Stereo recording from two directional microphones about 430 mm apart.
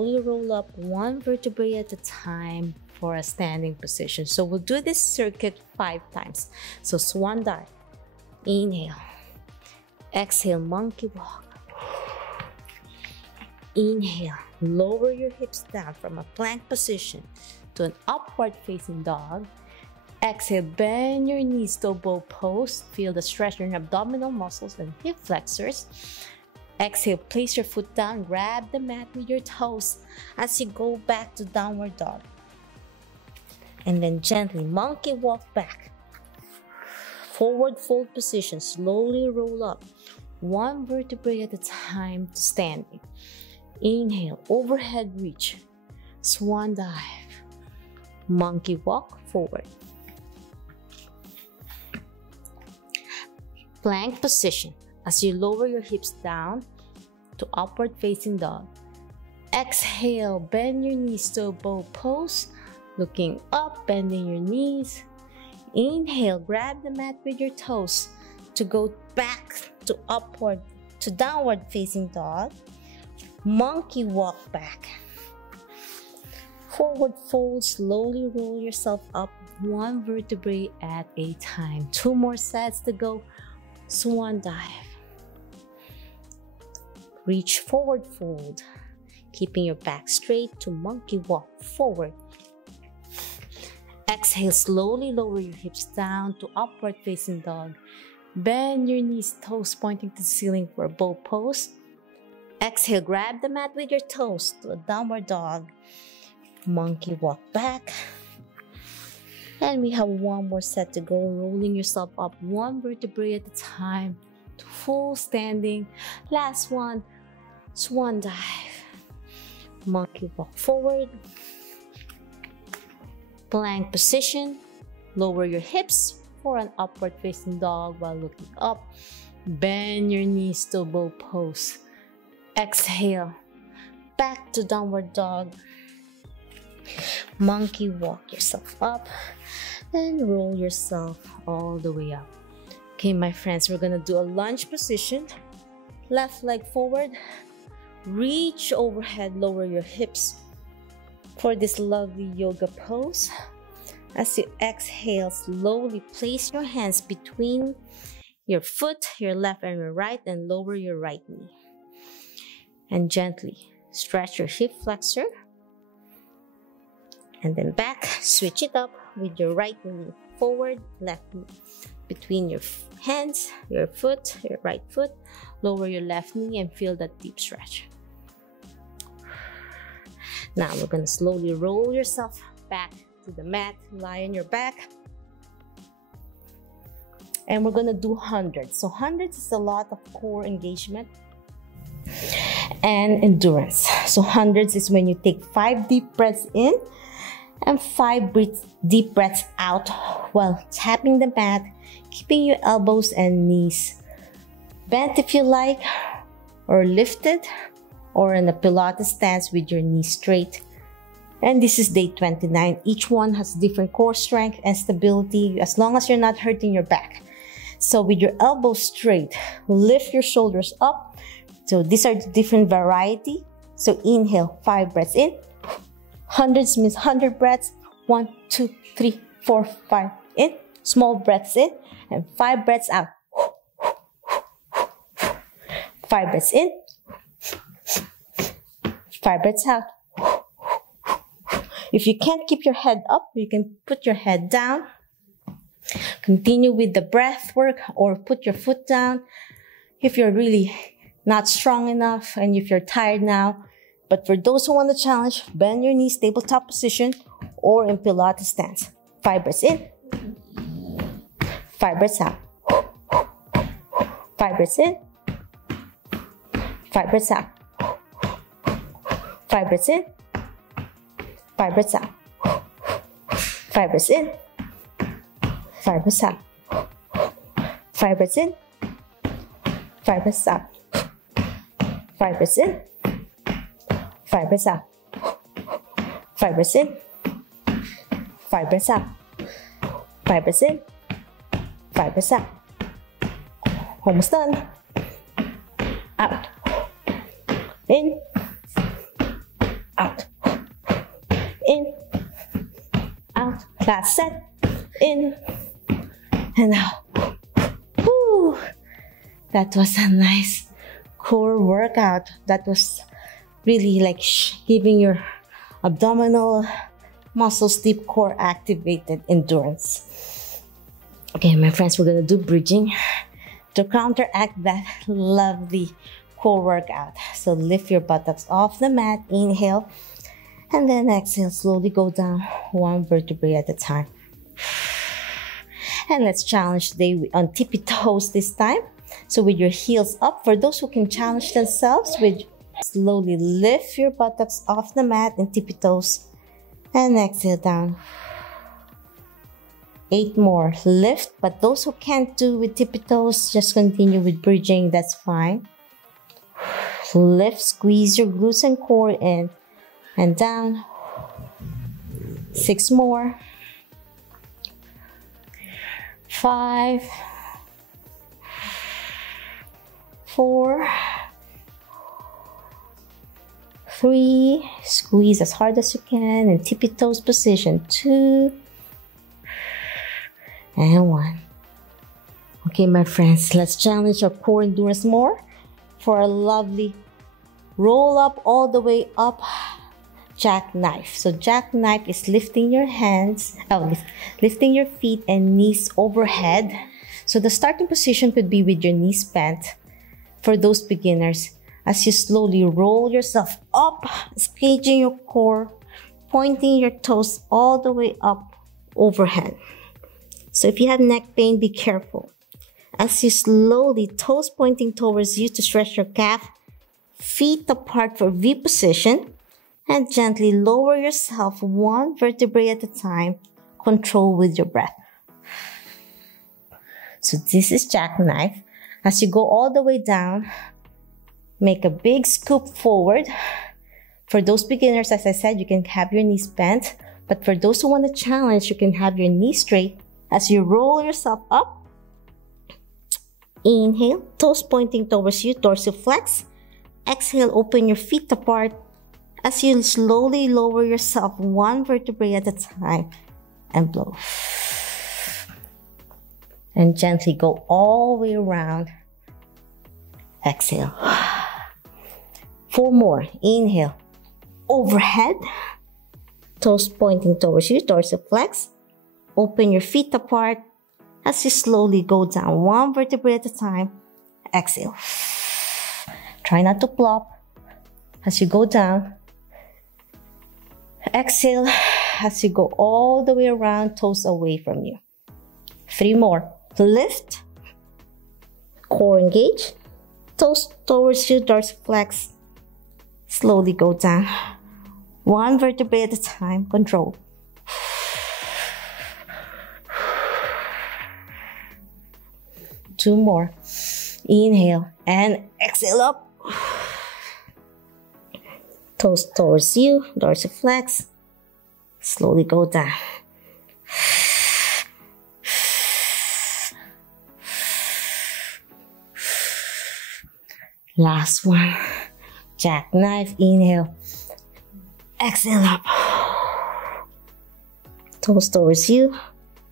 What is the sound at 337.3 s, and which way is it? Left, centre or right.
A woman's voice, centre.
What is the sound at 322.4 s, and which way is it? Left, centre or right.
A woman's voice, centre.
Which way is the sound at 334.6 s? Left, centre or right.
Centre.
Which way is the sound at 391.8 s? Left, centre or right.
Centre.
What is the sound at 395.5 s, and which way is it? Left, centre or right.
A woman's voice, centre.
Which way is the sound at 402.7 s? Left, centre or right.
Centre.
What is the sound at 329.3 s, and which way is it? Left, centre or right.
Speech, centre.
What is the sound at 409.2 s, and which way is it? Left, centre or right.
Speech, centre.